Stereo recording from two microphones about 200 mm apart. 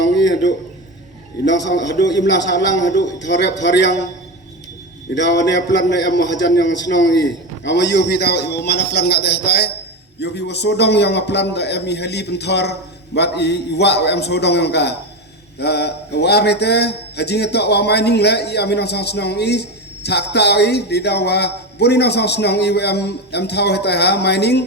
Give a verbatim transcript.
Ini haduk inang sang haduk imla salang haduk thorep thoriang ida ne plan ne am hajan yang senang i ama yo pi ta mana plan ngak teh tai yo pi sodong yang plan da am hali penthor bat i iwa am sodong yang ka da war ne te haji to wa mai ning la i am nang sang senang i chak ta i di da wa boni nang sang senang i am am thau tai ha mai ning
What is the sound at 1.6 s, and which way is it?
A man's voice, 65° left (ahead or behind).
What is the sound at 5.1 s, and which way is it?
A man's voice, 65° left (ahead or behind).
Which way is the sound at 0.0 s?
65° left (ahead or behind).